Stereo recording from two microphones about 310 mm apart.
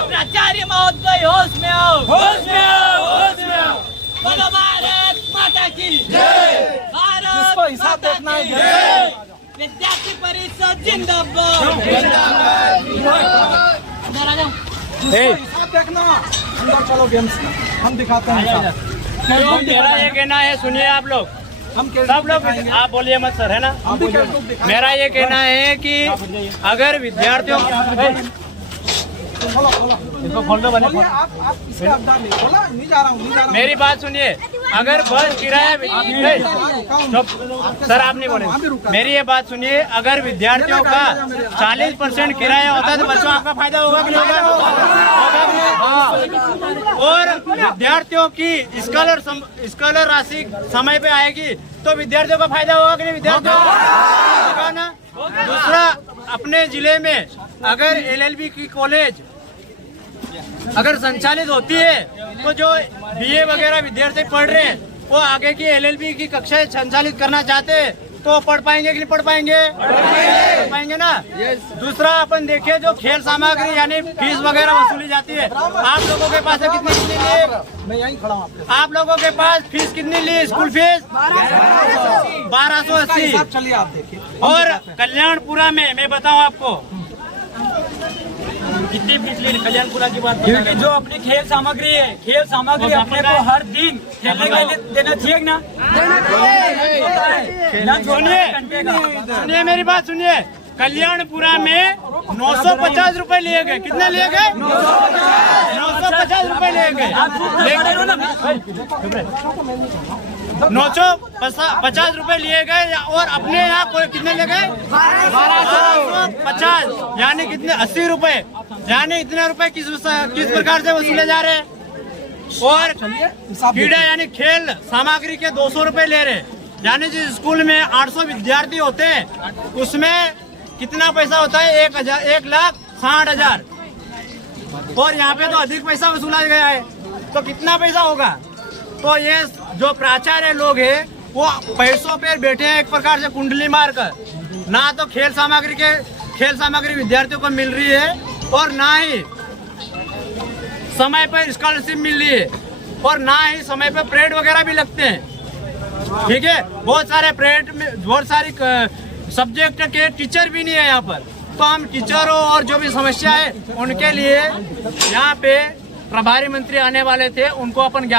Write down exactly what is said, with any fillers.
प्राचार्य महोदय होश में आओ, होश में आओ, होश में आओ। बोलो भारत माता की जय, भारत माता की जय। विद्यार्थी परिषद जिंदाबाद, जिंदाबाद, जिंदाबाद। अंदर आ जाओ, साथ देखना, अंदर चलो गेम्स हम दिखाते हैं। मेरा ये कहना है, सुनिए आप लोग, हम सब लोग, आप बोलिए मत सर, है ना। मेरा ये कहना है कि अगर विद्यार्थियों मेरी बात सुनिए, अगर बस किराया, सर आप नहीं बोले, मेरी ये बात सुनिए, अगर विद्यार्थियों का चालीस परसेंट किराया होता है तो बच्चों आपका फायदा होगा कि नहीं होगा? और विद्यार्थियों की स्कॉलर स्कॉलर राशि समय पे आएगी तो विद्यार्थियों का फायदा होगा कि नहीं? विद्यार्थियों का ना। दूसरा, अपने जिले में अगर एलएलबी की कॉलेज अगर संचालित होती है तो जो बीए वगैरह विद्यार्थी पढ़ रहे हैं वो आगे की एलएलबी की कक्षाएं संचालित करना चाहते हैं तो पढ़ पाएंगे कि नहीं पढ़ पाएंगे? पढ़ पाएंगे ना। दूसरा, अपन देखिए जो खेल सामग्री यानी फीस वगैरह वसूली जाती है, आप लोगों के पास कितनी कितनी ली? मैं यहीं खड़ा हूं। आप लोगों के पास फीस कितनी ली? स्कूल फीस बारह सौ अस्सी। चलिए आप देखिए। और कल्याणपुरा में मैं बताऊँ आपको कितनी फीस ली कल्याणपुरा की बात, क्योंकि जो अपनी खेल सामग्री है, खेल सामग्री अपने को हर दिन खेलने के लिए देना चाहिए ना। सुनिए सुनिए मेरी बात सुनिए, कल्याणपुरा में नौ सौ पचास रूपए लिए गए। कितने लिए गए? नौ सौ पचास रूपए लिए गए। नौ सौ पचास रूपए लिए गए और अपने यहाँ कोई कितने ले गए? बारह सौ पचास, यानी कितने? अस्सी रुपए। यानी इतने रुपए किस किस प्रकार से वसूले जा रहे हैं? और क्रीड़ा यानी खेल सामग्री के दो सौ रूपए ले रहे, यानी जिस स्कूल में आठ सौ विद्यार्थी होते हैं उसमें कितना पैसा होता है? एक हजार एक लाख साठ हजार और यहाँ पे तो अधिक पैसा वसूला गया है, तो कितना पैसा होगा? तो ये जो प्राचार्य लोग हैं वो पैसों पर बैठे हैं एक प्रकार से कुंडली मारकर, ना तो खेल सामग्री के खेल सामग्री विद्यार्थियों को मिल रही है और ना ही समय पर स्कॉलरशिप मिल रही है और ना ही समय पर परेड वगैरह भी लगते हैं। ठीक है, बहुत सारे परेड में बहुत सारी सब्जेक्ट के टीचर भी नहीं है यहाँ पर, तो हम टीचरों और जो भी समस्या है उनके लिए यहाँ पे प्रभारी मंत्री आने वाले थे, उनको अपन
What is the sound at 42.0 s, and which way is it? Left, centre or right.
Speech, centre.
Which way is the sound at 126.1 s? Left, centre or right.
Centre.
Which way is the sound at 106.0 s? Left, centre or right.
Centre.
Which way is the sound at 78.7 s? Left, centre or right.
Centre.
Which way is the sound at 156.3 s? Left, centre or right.
Centre.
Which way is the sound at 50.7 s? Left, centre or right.
Centre.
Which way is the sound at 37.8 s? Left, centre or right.
Centre.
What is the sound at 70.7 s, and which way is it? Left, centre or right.
Speech, centre.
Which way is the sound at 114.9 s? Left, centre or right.
Centre.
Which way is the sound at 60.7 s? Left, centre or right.
Centre.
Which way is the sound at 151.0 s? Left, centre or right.
Centre.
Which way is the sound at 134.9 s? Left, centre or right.
Centre.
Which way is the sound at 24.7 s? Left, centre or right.
Centre.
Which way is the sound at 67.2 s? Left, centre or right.
Centre.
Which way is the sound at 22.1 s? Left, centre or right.
Centre.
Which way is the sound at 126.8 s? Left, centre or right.
Centre.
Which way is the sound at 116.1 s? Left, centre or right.
Centre.